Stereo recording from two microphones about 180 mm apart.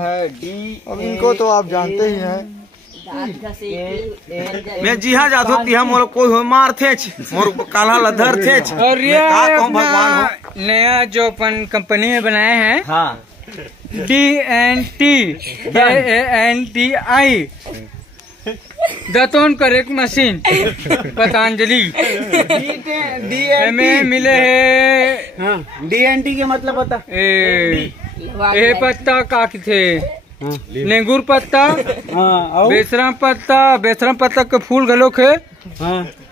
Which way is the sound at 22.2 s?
30° right (ahead or behind).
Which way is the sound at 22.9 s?
45° right (ahead or behind).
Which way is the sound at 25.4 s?
60° right (ahead or behind).